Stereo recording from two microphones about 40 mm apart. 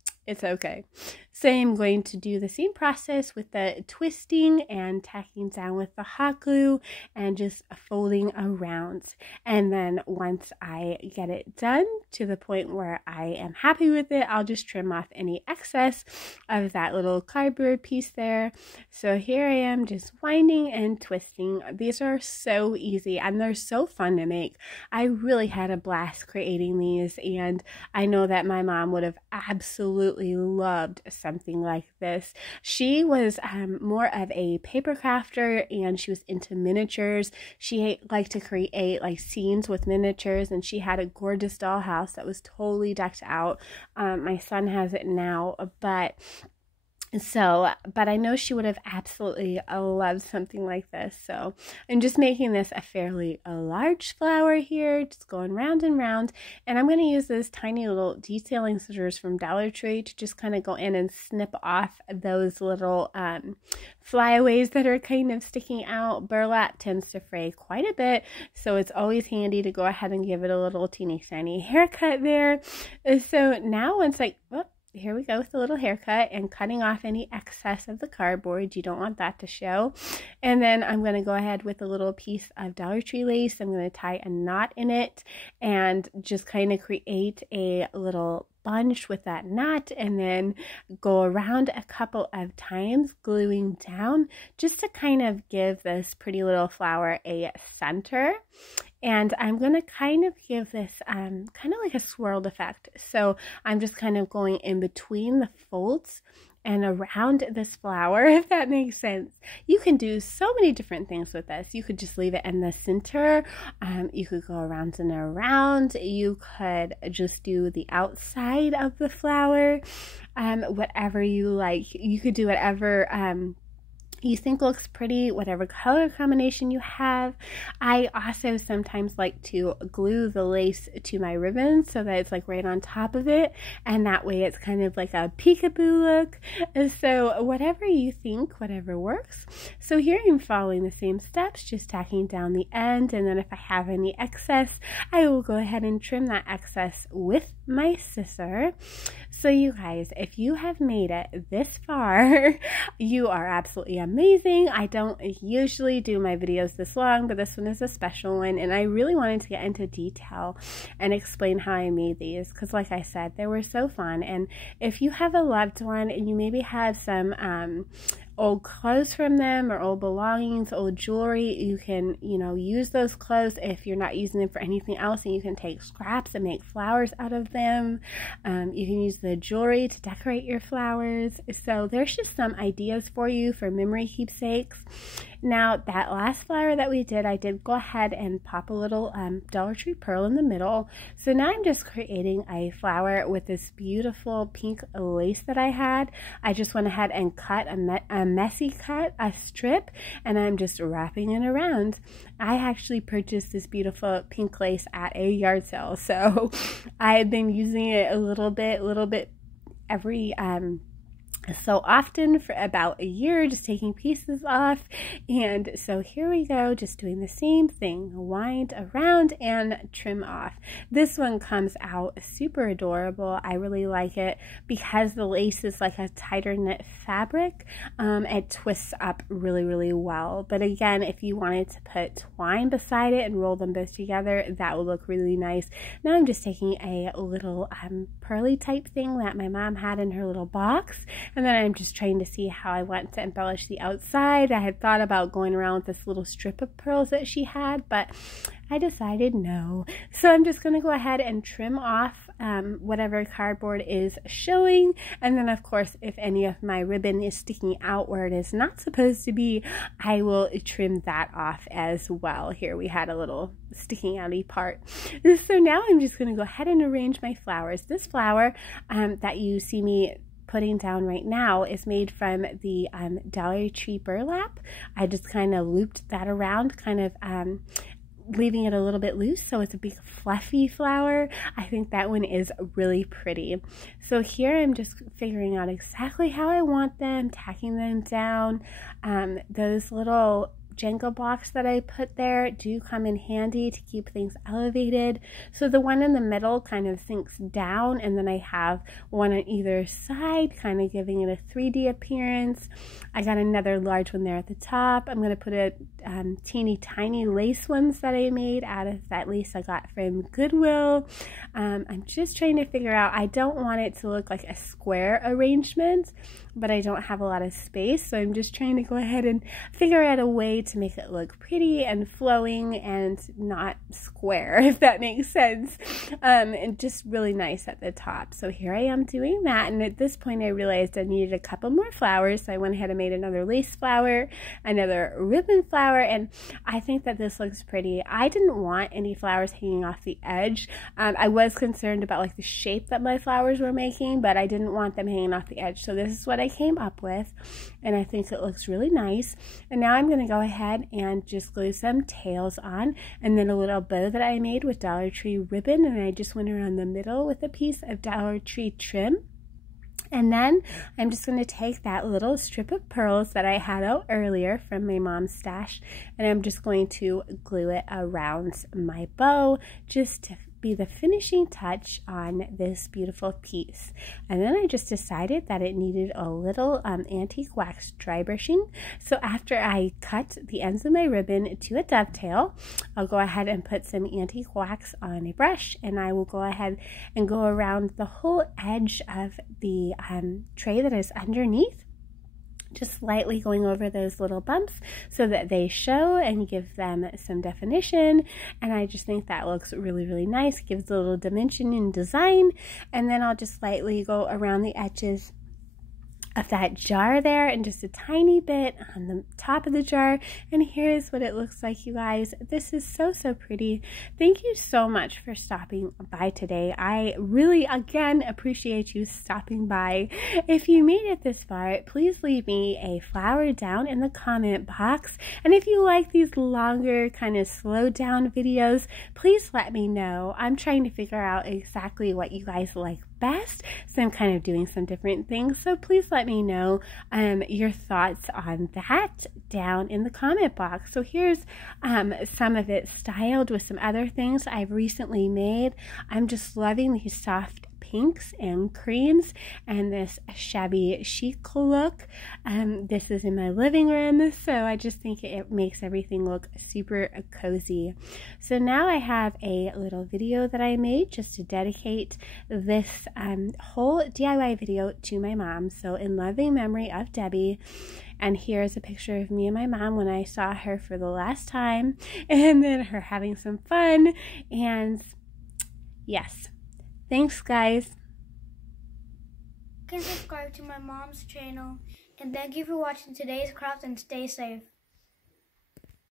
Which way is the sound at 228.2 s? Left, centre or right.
Left.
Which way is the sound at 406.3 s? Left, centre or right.
Left.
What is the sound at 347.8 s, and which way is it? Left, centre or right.
Speech, left.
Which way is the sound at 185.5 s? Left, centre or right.
Left.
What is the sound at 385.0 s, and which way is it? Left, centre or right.
Speech, left.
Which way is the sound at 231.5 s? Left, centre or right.
Left.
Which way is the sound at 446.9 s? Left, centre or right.
Left.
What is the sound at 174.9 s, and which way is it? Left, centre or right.
Speech, left.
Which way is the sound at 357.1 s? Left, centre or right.
Left.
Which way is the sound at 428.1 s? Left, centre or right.
Left.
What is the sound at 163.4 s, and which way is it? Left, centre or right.
A woman's voice, left.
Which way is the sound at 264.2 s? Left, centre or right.
Left.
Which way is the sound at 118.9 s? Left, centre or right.
Left.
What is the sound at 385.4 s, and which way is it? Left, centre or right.
A woman's voice, left.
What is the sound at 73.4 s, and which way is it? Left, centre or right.
Speech, left.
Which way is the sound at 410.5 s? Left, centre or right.
Left.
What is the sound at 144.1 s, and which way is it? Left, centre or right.
A woman's voice, left.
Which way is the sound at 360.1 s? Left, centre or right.
Left.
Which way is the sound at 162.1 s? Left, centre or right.
Left.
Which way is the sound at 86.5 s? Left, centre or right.
Left.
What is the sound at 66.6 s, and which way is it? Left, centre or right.
A woman's voice, left.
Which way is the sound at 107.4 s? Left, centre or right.
Left.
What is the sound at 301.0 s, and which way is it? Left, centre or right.
A woman's voice, left.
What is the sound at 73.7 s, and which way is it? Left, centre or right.
Speech, left.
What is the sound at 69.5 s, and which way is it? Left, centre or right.
A woman's voice, left.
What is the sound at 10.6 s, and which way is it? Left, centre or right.
Speech, left.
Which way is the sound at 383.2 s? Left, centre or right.
Left.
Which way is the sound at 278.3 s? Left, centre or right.
Left.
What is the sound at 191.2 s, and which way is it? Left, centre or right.
A woman's voice, left.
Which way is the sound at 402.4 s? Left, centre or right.
Left.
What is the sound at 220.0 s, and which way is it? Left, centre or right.
A woman's voice, left.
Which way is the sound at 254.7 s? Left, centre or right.
Left.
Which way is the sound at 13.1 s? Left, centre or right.
Left.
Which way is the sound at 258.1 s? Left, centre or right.
Left.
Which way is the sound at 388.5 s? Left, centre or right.
Left.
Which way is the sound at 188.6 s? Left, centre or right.
Left.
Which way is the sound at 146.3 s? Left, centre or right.
Left.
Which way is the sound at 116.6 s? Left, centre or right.
Left.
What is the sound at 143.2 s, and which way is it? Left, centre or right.
Speech, left.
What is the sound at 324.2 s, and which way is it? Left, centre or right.
A woman's voice, left.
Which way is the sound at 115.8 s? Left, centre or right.
Left.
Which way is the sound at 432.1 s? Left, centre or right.
Left.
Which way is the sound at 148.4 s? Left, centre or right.
Left.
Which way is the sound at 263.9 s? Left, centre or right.
Left.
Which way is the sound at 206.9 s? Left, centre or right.
Left.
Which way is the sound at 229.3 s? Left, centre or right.
Left.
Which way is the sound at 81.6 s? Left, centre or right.
Left.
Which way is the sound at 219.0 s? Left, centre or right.
Left.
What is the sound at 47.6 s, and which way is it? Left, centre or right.
Speech, left.